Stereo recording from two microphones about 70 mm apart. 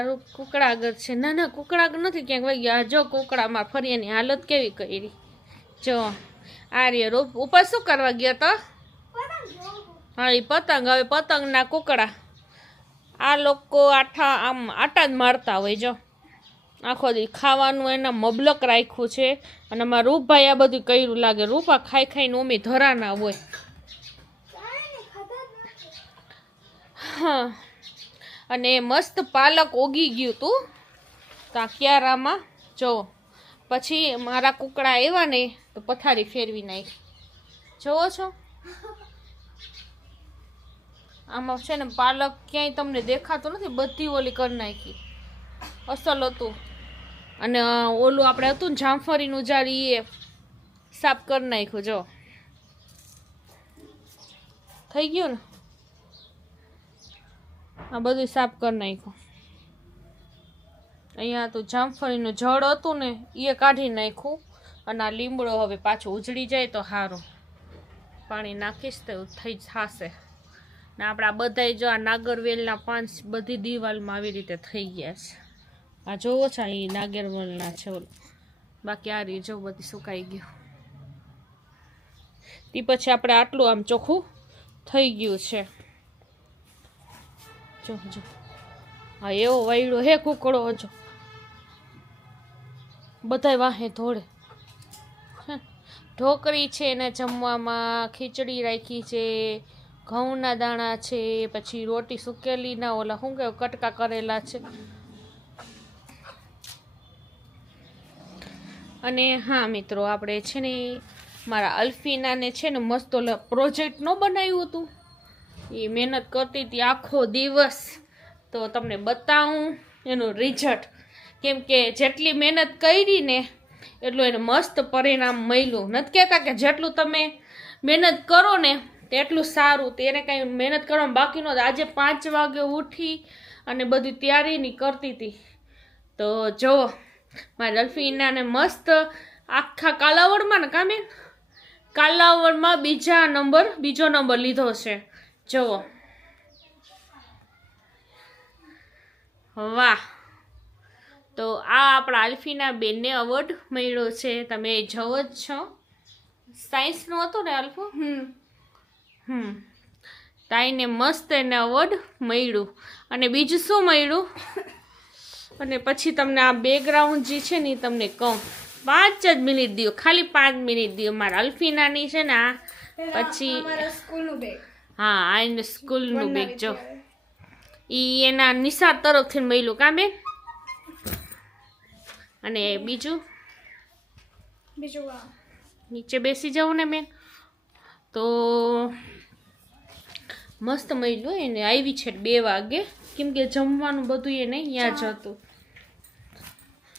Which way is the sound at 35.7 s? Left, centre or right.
Right.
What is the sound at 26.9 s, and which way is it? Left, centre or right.
A woman's voice, centre.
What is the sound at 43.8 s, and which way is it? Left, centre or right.
Speech, centre.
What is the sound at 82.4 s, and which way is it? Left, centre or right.
Speech, centre.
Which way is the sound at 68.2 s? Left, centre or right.
Centre.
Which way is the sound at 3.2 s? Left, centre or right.
Centre.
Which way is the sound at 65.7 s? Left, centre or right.
Centre.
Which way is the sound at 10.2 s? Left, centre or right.
Centre.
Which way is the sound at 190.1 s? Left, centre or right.
Centre.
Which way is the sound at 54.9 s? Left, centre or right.
Centre.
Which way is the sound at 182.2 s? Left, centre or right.
Centre.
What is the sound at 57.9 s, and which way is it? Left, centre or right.
Speech, centre.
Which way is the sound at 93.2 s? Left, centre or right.
Centre.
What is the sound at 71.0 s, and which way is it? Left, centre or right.
Speech, centre.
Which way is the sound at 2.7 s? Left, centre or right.
Right.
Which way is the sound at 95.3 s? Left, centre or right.
Centre.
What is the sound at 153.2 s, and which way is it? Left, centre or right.
A woman's voice, centre.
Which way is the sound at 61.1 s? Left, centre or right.
Centre.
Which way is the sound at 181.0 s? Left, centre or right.
Left.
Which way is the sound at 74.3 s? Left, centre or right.
Right.